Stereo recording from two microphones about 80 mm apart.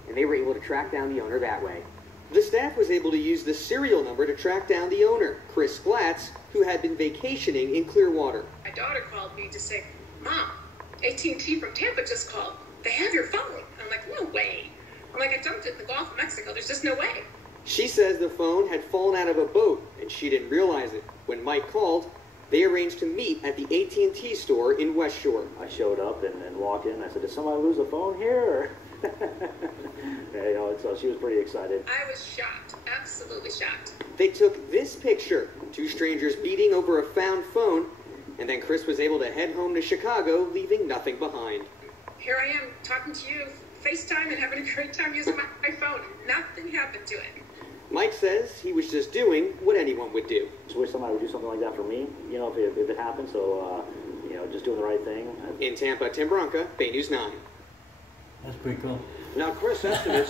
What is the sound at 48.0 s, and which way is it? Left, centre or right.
Speech, left.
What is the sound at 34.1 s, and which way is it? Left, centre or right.
Speech, left.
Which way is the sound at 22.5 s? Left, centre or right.
Left.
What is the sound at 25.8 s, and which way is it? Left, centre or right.
Speech, centre.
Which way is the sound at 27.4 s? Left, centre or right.
Right.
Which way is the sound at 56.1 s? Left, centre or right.
Left.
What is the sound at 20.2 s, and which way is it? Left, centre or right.
Speech, left.